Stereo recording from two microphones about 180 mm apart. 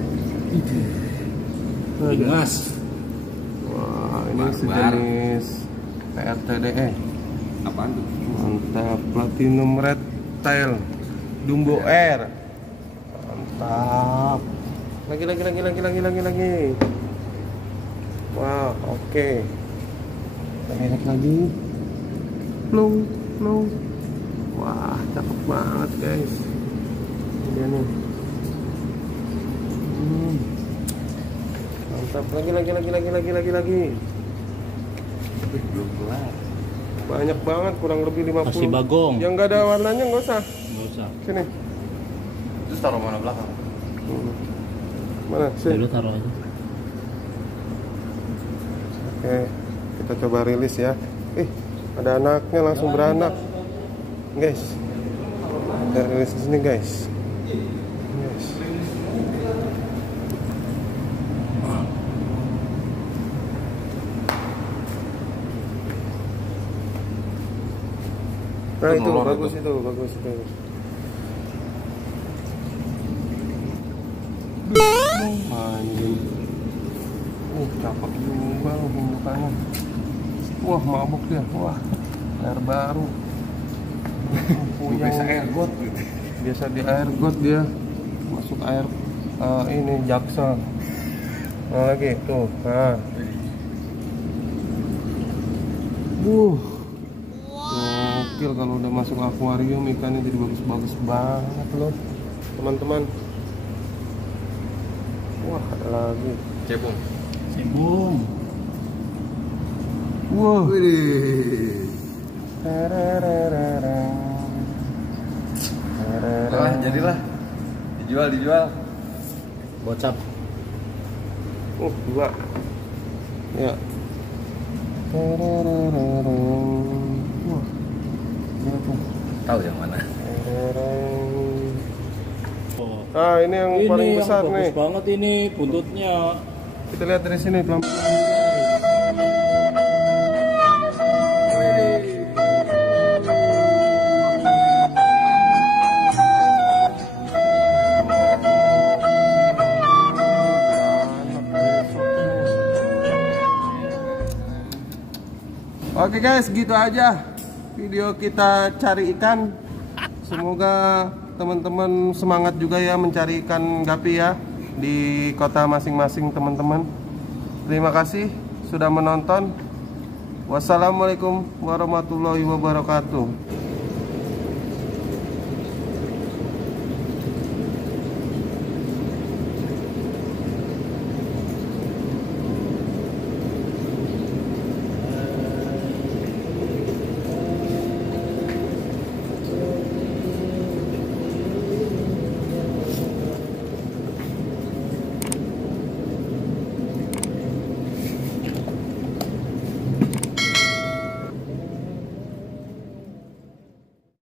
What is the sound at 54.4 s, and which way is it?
Speech, centre (ahead or behind).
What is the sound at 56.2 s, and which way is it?
Speech, centre (ahead or behind).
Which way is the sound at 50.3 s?
5° right (ahead or behind).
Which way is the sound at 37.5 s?
10° right (ahead or behind).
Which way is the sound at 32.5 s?
25° right (ahead or behind).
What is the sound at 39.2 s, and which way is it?
Speech, 15° right (ahead or behind).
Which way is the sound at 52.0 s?
15° right (ahead or behind).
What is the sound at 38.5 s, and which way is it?
Speech, 45° right (ahead or behind).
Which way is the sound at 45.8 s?
60° right (ahead or behind).